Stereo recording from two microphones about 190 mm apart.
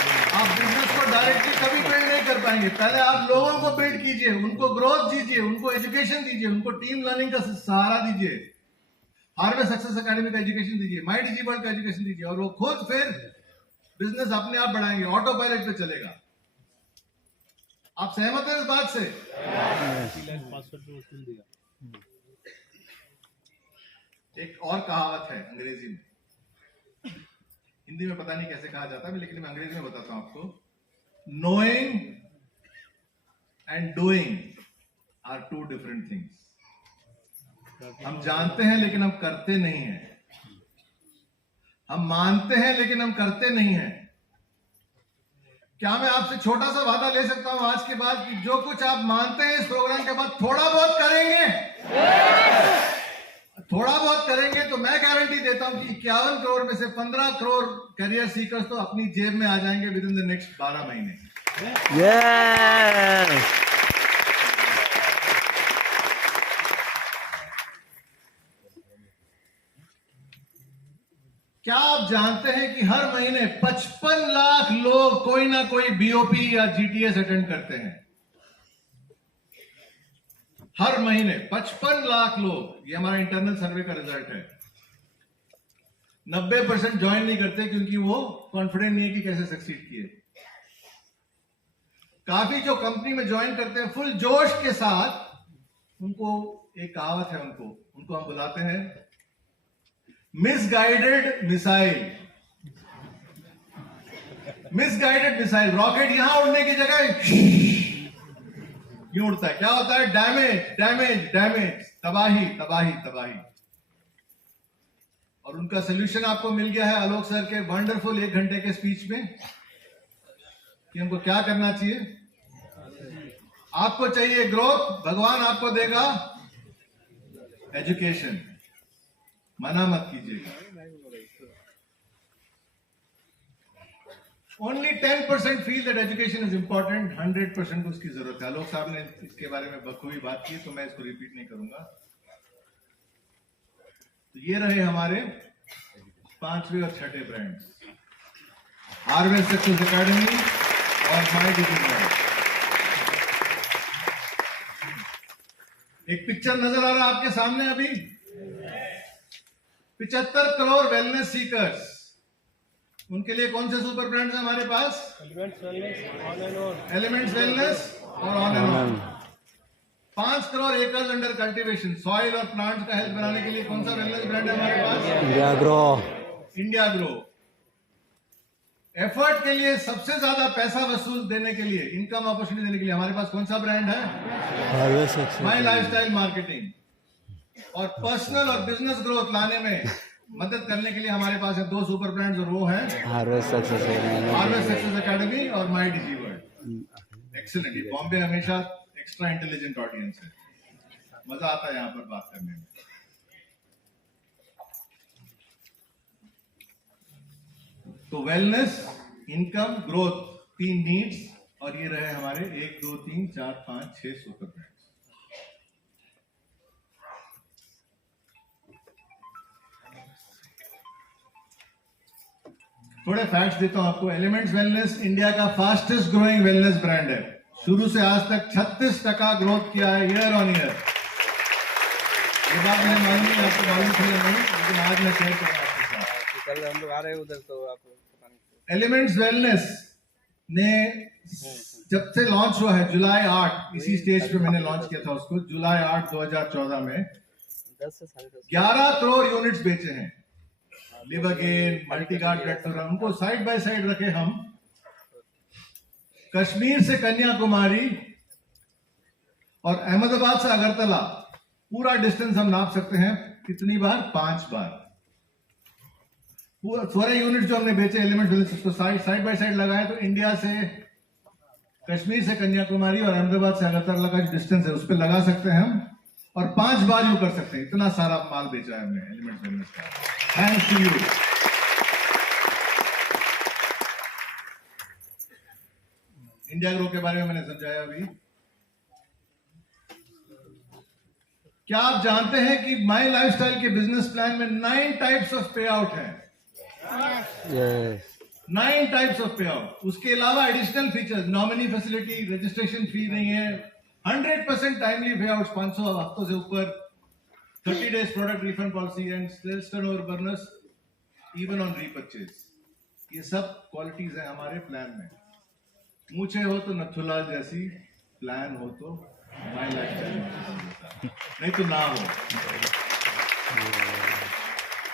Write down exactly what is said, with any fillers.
आप बिजनेस को डायरेक्टली कभी बिल्ड नहीं कर पाएंगे। पहले आप लोगों को बिल्ड कीजिए, उनको ग्रोथ दीजिए, उनको एजुकेशन दीजिए, उनको टीम लर्निंग का सहारा दीजिए, हार्वेस्ट सक्सेस एकेडमी का एजुकेशन दीजिए, माई डिजी वर्ल्ड का एजुकेशन दीजिए, और वो खुद फिर बिजनेस अपने आप बढ़ाएंगे, ऑटो पायलट पे चलेगा। आप सहमत हैं इस बात से? एक और कहावत है अंग्रेजी में, हिंदी में पता नहीं कैसे कहा जाता है, लेकिन मैं अंग्रेजी में बताता हूं आपको। Knowing and doing are to different things. हम जानते हैं लेकिन हम करते नहीं हैं, हम मानते हैं लेकिन हम करते नहीं हैं। क्या मैं आपसे छोटा सा वादा ले सकता हूं आज के बाद कि जो कुछ आप मानते हैं इस प्रोग्राम के बाद थोड़ा बहुत करेंगे? थोड़ा बहुत करेंगे तो मैं गारंटी देता हूं कि इक्यावन करोड़ में से पंद्रह करोड़ करियर सीकर्स तो अपनी जेब में आ जाएंगे विद इन द नेक्स्ट बारह महीने। yes. क्या आप जानते हैं कि हर महीने पचपन लाख लोग कोई ना कोई बीओपी या जीटीएस अटेंड करते हैं? हर महीने पचपन लाख लोग, ये हमारा इंटरनल सर्वे का रिजल्ट है। नब्बे परसेंट ज्वाइन नहीं करते क्योंकि वो कॉन्फिडेंट नहीं है कि कैसे सक्सीड किए। काफी जो कंपनी में ज्वाइन करते हैं फुल जोश के साथ, उनको एक कहावत है, उनको उनको हम बुलाते हैं misguided missile. Misguided missile, rocket यहां उड़ने की जगह यूं उड़ता है। क्या होता है? डैमेज डैमेज डैमेज, तबाही तबाही तबाही। और उनका सोल्यूशन आपको मिल गया है आलोक सर के वंडरफुल एक घंटे के स्पीच में कि हमको क्या करना चाहिए। आपको चाहिए ग्रोथ, भगवान आपको देगा एजुकेशन, मना मत कीजिएगा। Only ten percent feel that education is important, hundred percent को उसकी जरूरत है। आलोक साहब ने इसके बारे में बखूबी बात की, तो मैं इसको रिपीट नहीं करूंगा। तो ये रहे हमारे पांचवे और छठे ब्रांड्स, हार्वेस्ट सक्सेस एकेडमी और माई डिजी वर्ल्ड। एक पिक्चर नजर आ रहा है आपके सामने अभी, पिचहत्तर करोड़ वेलनेस सीकर्स, उनके लिए कौन से सुपर ब्रांड्स हैं हमारे पास? Elements wellness, on and on, elements wellness और ऑन एंड ऑन। पांच crore acres under cultivation, soil और प्लांट्स का हेल्थ बनाने के लिए कौन सा वेलनेस ब्रांड है हमारे पास? India grow. India grow. Effort के लिए सबसे ज्यादा पैसा वसूल देने के लिए, इनकम अपॉर्चुनिटी देने के लिए हमारे पास कौन सा ब्रांड है? माई लाइफस्टाइल मार्केटिंग। और पर्सनल और बिजनेस ग्रोथ लाने में मदद करने के लिए हमारे पास है दो सुपर ब्रांड्स, और वो है harvest success harvest success academy और माई डिजी वर्ल्ड। एक्सीलेंट। ये बॉम्बे हमेशा एक्स्ट्रा इंटेलिजेंट ऑडियंस है, मजा आता है यहाँ पर बात करने में। तो वेलनेस, इनकम, ग्रोथ, तीन नीड्स, और ये रहे हमारे एक दो तीन चार पांच छह सुपर ब्रांड्स। थोड़े फैक्ट्स देता हूं आपको। एलिमेंट्स वेलनेस इंडिया का फास्टेस्ट ग्रोइंग वेलनेस ब्रांड है। शुरू से आज तक छत्तीस टका ग्रोथ किया है ईयर ऑन ईयर। ये बात मुझे मालूम नहीं, आपको मालूम थी नहीं, लेकिन आज मैं शेयर कर रहा हूं आपके साथ। कल हम लोग आ रहे हैं उधर, तो आपको एलिमेंट्स वेलनेस ने जब से लॉन्च हुआ है, जुलाई आठ, इसी स्टेज पे मैंने लॉन्च किया था उसको, जुलाई आठ दो हजार चौदह में ग्यारह करोड़ यूनिट्स बेचे हैं। लिवरगेन, मल्टीगार्ड, रेटोरम, उनको साइड बाय साइड रखे हम। कश्मीर से कन्याकुमारी और अहमदाबाद से अगरतला, पूरा डिस्टेंस हम नाप सकते हैं कितनी बार? पांच बार। सारे यूनिट जो हमने बेचे एलिमेंट्स उसको साइड साइड बाय साइड लगाए, तो इंडिया से कश्मीर से कन्याकुमारी और अहमदाबाद से अगरतला का जो डिस्टेंस है उस पर लगा सकते हैं हम, और पांच बार यू कर सकते हैं। इतना सारा माल बेचा है हमने एलिमेंट्स वेलनेस का, thanks to you. India grow के बारे में मैंने समझाया अभी। क्या आप जानते हैं कि माई लाइफस्टाइल के बिजनेस प्लान में नाइन टाइप्स ऑफ पे आउट है? नाइन टाइप्स ऑफ पे आउट। उसके अलावा additional features, nominee facility, registration fee नहीं है, हंड्रेड परसेंट टाइमली पे आउट, पांच सौ हफ्तों से ऊपर, thirty days product refund policy and sales turnover bonus even on repurchase. ये सब क्वालिटीज है हमारे प्लान में। मूछे हो तो नथुलाल जैसी, प्लान हो तो माई लाइफस्टाइल, नहीं तो ना हो।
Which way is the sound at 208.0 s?
15° left (ahead or behind).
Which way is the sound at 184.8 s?
25° right (ahead or behind).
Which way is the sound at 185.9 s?
15° left (ahead or behind).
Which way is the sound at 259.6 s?
15° left (ahead or behind).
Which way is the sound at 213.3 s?
15° left (ahead or behind).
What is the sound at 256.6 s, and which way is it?
A man's voice, 15° left (ahead or behind).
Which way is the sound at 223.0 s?
15° left (ahead or behind).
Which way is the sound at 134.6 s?
15° left (ahead or behind).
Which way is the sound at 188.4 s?
15° left (ahead or behind).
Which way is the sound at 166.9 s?
15° left (ahead or behind).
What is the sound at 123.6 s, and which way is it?
A man's voice, 15° left (ahead or behind).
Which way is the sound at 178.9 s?
15° left (ahead or behind).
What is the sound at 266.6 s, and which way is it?
A man's voice, 15° left (ahead or behind).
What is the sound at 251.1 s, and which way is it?
A man's voice, 15° left (ahead or behind).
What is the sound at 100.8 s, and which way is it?
A man's voice, 15° right (ahead or behind).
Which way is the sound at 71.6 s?
15° left (ahead or behind).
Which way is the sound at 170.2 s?
10° left (ahead or behind).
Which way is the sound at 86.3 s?
20° left (ahead or behind).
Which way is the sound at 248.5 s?
15° left (ahead or behind).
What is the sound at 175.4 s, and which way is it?
A man's voice, 25° right (ahead or behind).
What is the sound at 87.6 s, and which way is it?
Speech, 20° left (ahead or behind).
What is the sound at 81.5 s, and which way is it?
A man's voice, 30° left (ahead or behind).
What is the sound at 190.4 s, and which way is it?
A man's voice, 15° left (ahead or behind).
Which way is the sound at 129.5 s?
15° left (ahead or behind).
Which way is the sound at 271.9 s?
15° left (ahead or behind).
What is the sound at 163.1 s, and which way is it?
A man's voice, 15° left (ahead or behind).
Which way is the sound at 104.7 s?
15° left (ahead or behind).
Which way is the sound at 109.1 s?
15° left (ahead or behind).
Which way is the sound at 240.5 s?
15° left (ahead or behind).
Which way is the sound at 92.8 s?
15° left (ahead or behind).